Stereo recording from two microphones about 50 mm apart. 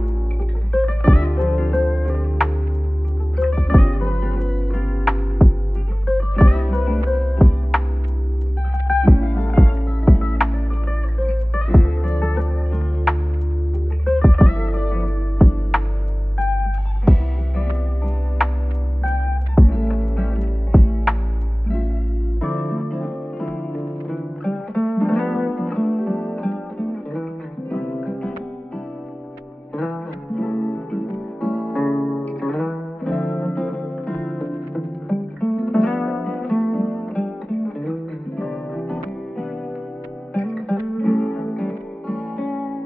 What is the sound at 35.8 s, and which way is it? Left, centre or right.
Music, centre.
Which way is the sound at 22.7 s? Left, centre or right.
Centre.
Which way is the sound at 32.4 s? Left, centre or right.
Centre.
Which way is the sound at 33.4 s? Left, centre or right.
Centre.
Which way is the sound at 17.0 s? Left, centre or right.
Centre.